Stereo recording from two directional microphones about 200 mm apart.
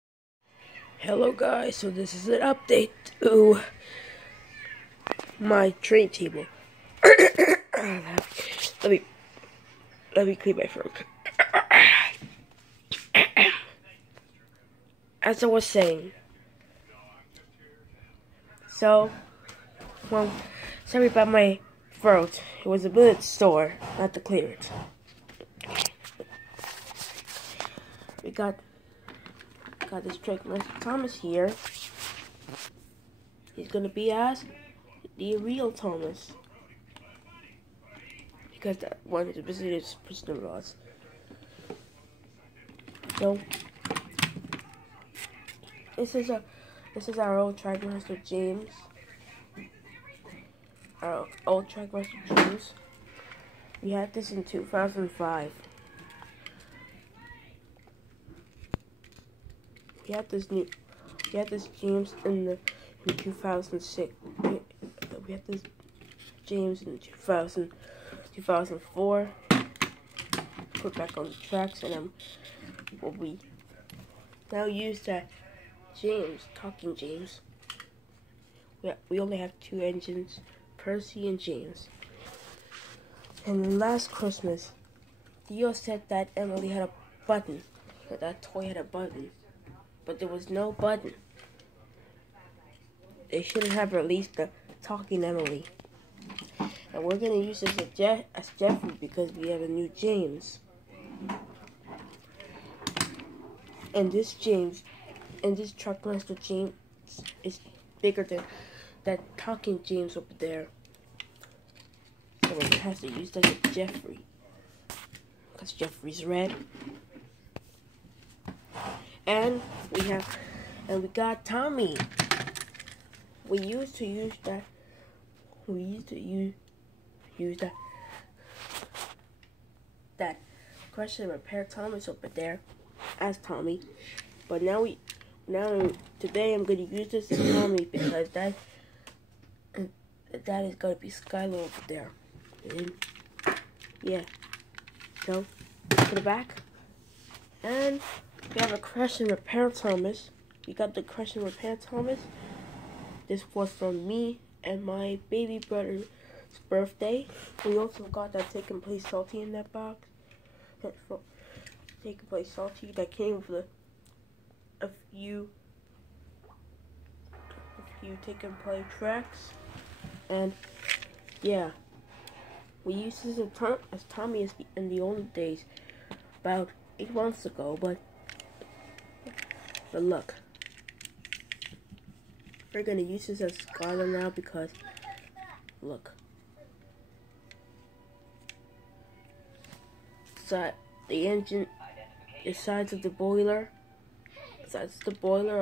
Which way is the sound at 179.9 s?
10° left (ahead or behind).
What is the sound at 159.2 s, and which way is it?
A woman's voice, centre (ahead or behind).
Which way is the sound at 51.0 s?
Centre (ahead or behind).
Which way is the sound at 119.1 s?
Centre (ahead or behind).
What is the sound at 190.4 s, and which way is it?
Speech, 10° left (ahead or behind).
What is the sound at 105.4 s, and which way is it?
Speech, centre (ahead or behind).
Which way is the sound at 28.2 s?
5° right (ahead or behind).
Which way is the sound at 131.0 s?
Centre (ahead or behind).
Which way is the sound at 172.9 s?
10° left (ahead or behind).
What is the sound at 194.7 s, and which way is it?
Speech, 5° left (ahead or behind).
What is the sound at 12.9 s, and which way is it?
Cough, 5° left (ahead or behind).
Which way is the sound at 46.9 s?
5° right (ahead or behind).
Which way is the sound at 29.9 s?
Centre (ahead or behind).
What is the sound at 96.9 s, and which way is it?
Speech, centre (ahead or behind).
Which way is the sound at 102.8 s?
5° right (ahead or behind).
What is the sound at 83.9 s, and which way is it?
Speech, 15° right (ahead or behind).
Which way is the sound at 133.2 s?
15° left (ahead or behind).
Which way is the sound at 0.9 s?
5° left (ahead or behind).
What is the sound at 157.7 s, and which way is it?
Speech, 20° left (ahead or behind).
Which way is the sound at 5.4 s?
Centre (ahead or behind).